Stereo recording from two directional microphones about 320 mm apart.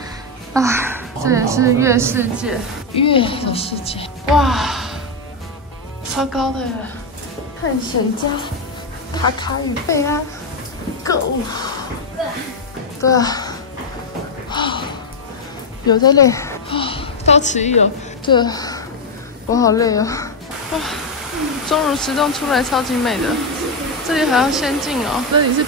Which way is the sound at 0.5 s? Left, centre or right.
Centre.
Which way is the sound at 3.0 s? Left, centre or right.
Centre.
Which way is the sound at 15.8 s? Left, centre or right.
Centre.